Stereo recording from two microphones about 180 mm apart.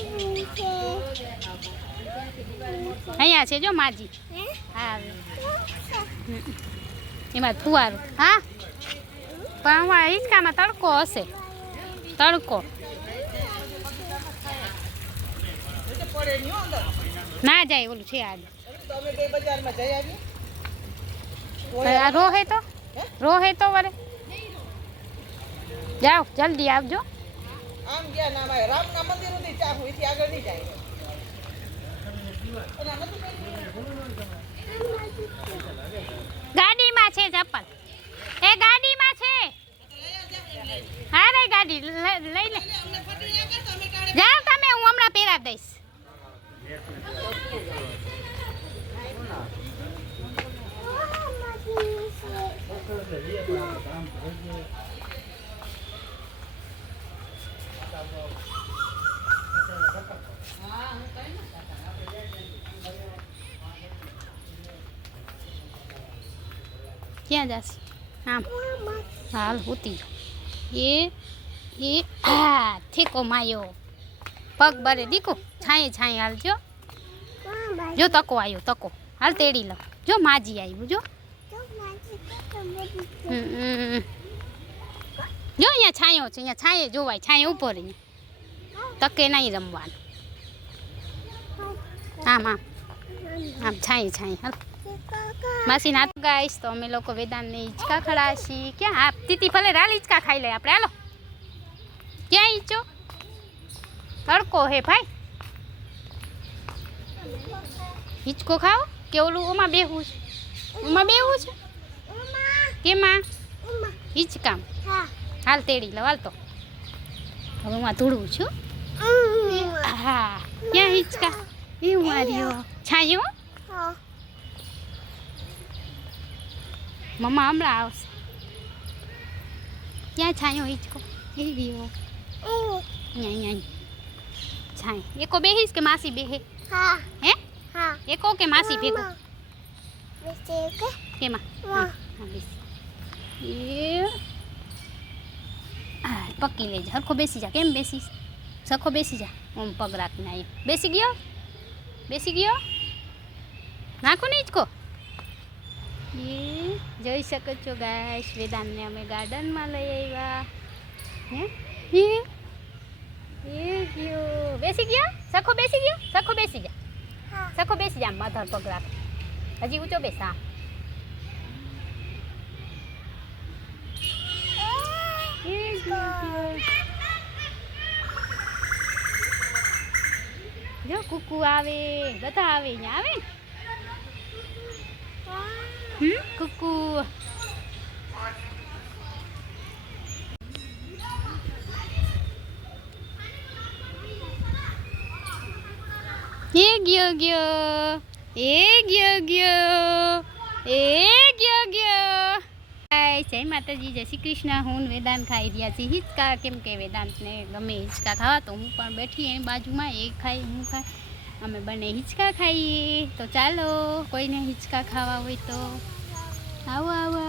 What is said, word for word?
અહીંયા છે જો માજી. હા એમાં ફુવારું. હા પણ અમારા હિંચકામાં તડકો હશે. તડકો ના જાય ઓલું છે આજ. રોહે તો રોહે તો વરે જાઓ જલ્દી આવજો. આમ ગયા ના ભાઈ રામના મંદિર સુધી ચાહું એથી આગળ નહીં જાય. ગાડીમાં છે ચપ્પલ. એ ગાડીમાં છે. હા રે ગાડી લઈ લે જાઓ તમે. હું હમણાં પહેરા દઈશ. ક્યાં જશે? આમ હાલ ઉતી એ એ આ ઠીકો માયો પગ બરે દીકુ છાંયે છાંયે હાલજો. જો તકો આવ્યો તકો હાલ તેડી લો. જો માજી આવ્યું જો. જો અહીંયા છાંયો છે. અહીંયા છાંયે જોવાય. છાંયે ઊભો રહી તકે નહીં રમવાનું. આમ આમ આમ છાંયે છાંયે હાલ માસી ના ગાઈશ. તો અમે લોકો વેદાંતને હિંચકા ખડાશી. ક્યાં હા તીતી ભલે રાલ હિંચકા ખાઈ લે આપણે. હાલો ક્યાં હિંચો? તડકો હે ભાઈ. હિંચકો ખાઓ કે ઓલું ઓમાં બેહવું છે? ઓમાં બેહવું છે કેમાં? હિંચકામ. હાલ તેડી લો હાલ. તો હવે હું ધૂળું છું. હા ક્યાં હિંચકા? એ માર્યો છાયો. મમ્મા હમણાં આવશે. ક્યાં છાયો હિંચકો? એ રહ્યો અહીંયા છાય. એકો બેહીશ કે માસી બેહે? હા હે હા એકો કે માસી ભેગો? કેમાં? હા બેસ. એ હા પક્કી લેજે. હરખો બેસી જા. કેમ બેસીશ? સરખો બેસી જા. ઓમ પગ રાખીને આવી. બેસી ગયો? બેસી ગયો? નાખો ને હિંચકો. એ જોઈ શકો છો ગાઈસ વેદાંતને અમે ગાર્ડનમાં લઈ આવ્યા. હે એ ગયો. બેસી ગયો? સરખો બેસી ગયો? સરખો બેસી જા. સરખો બેસી જા. માથા પગ રાખ. હજી ઊંચો બેસ. હા જો કુકુ આવે. બધા આવે. અહીંયા આવે. હમ કુકુ એ ગયો ગયો. એ ગયો ગયો. એ ગયો ગયો. જય માતાજી. જય શ્રી કૃષ્ણ. હું વેદાંત ખાઈ રહ્યા છીએ હિંચકા. કેમ કે વેદાંતને ગમે હિંચકા ખાવા તો હું પણ બેઠી એની બાજુમાં. એ ખાઈ હું ખાઈ અમે બંને હિંચકા ખાઈએ. તો ચાલો કોઈને હિંચકા ખાવા હોય તો આવો આવો.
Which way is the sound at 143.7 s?
5° right (ahead or behind).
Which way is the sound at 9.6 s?
15° right (ahead or behind).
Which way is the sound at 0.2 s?
25° left (ahead or behind).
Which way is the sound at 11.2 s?
10° left (ahead or behind).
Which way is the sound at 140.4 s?
Centre (ahead or behind).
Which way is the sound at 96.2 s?
5° right (ahead or behind).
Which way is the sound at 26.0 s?
Centre (ahead or behind).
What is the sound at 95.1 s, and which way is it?
A child's voice, 50° left (ahead or behind).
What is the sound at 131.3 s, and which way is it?
Speech, 20° right (ahead or behind).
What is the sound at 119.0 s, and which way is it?
Babbling, 10° left (ahead or behind).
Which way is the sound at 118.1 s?
25° left (ahead or behind).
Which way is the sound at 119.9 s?
5° right (ahead or behind).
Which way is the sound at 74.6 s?
20° left (ahead or behind).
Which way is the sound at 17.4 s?
5° left (ahead or behind).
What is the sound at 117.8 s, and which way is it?
Speech, 10° left (ahead or behind).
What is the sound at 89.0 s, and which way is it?
A woman's voice, 5° left (ahead or behind).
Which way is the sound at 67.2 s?
Centre (ahead or behind).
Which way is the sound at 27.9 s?
30° right (ahead or behind).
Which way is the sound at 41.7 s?
10° left (ahead or behind).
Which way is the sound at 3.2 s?
10° left (ahead or behind).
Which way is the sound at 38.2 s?
Centre (ahead or behind).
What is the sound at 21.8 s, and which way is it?
Speech, 10° right (ahead or behind).